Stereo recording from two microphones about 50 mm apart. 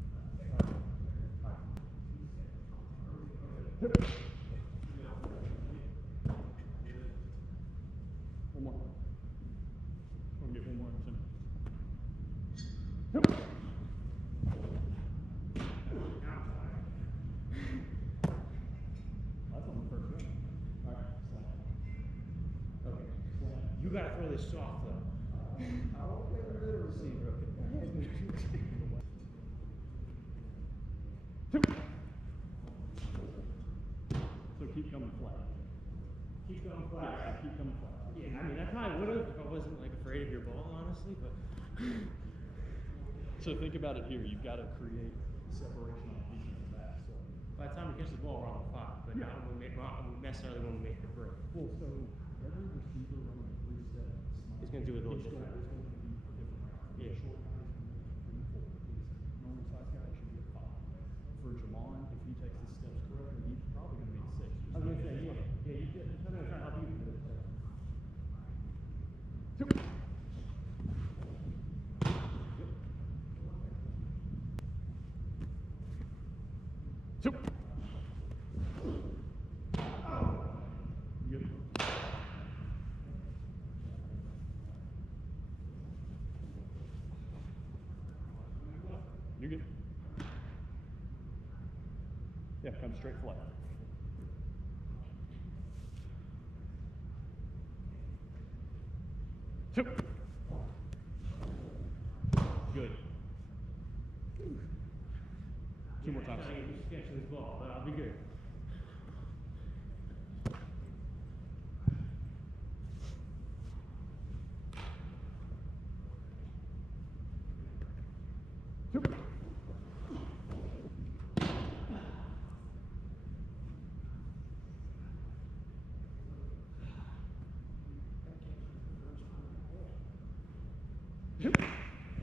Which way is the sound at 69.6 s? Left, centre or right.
Centre.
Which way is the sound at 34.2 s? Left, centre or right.
Centre.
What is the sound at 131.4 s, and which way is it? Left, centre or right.
Whip, centre.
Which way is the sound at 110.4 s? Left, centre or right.
Centre.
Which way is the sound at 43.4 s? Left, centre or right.
Centre.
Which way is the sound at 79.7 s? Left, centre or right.
Centre.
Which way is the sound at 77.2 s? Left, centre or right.
Centre.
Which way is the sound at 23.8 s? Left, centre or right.
Centre.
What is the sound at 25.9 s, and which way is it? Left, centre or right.
A man's voice, centre.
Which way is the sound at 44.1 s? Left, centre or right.
Centre.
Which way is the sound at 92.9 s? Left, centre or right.
Centre.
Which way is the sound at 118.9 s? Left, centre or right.
Centre.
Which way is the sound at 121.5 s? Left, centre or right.
Centre.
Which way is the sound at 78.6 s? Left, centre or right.
Centre.